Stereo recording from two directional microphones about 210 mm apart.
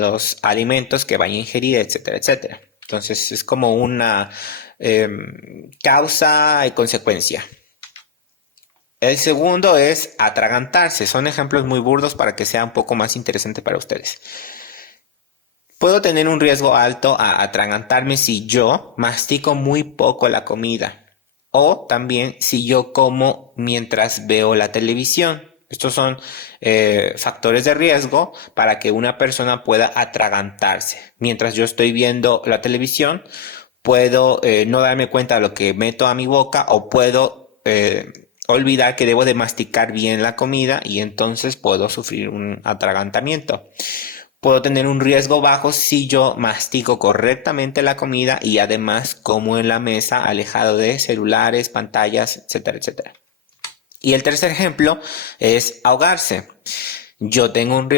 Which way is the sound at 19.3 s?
45° left (ahead or behind).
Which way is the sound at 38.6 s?
50° left (ahead or behind).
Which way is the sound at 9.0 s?
45° left (ahead or behind).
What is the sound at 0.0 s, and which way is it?
Speech, 45° left (ahead or behind).